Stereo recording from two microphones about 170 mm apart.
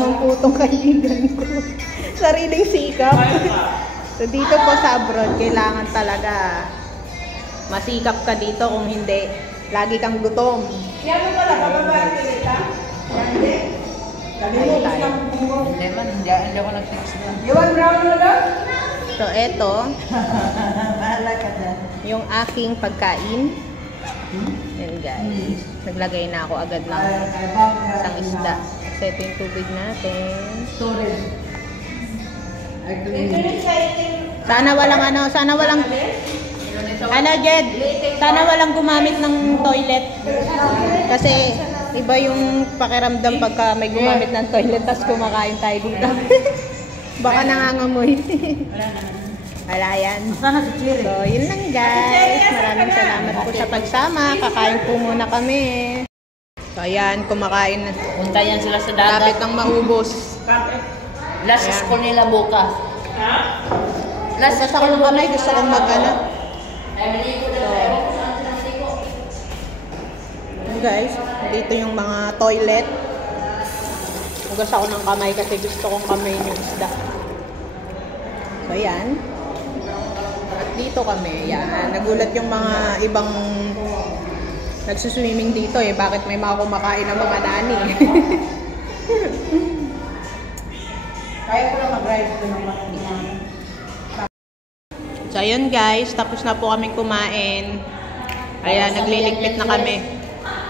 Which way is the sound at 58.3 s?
30° left (ahead or behind).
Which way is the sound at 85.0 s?
15° right (ahead or behind).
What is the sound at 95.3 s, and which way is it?
A woman's voice, centre (ahead or behind).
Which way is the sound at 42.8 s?
10° left (ahead or behind).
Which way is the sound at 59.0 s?
Centre (ahead or behind).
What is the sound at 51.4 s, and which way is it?
A woman's voice, 10° left (ahead or behind).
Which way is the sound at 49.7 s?
10° left (ahead or behind).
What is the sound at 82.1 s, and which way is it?
A man's voice, 15° right (ahead or behind).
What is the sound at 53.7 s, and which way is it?
A woman's voice, 5° left (ahead or behind).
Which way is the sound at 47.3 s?
10° left (ahead or behind).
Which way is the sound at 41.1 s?
20° left (ahead or behind).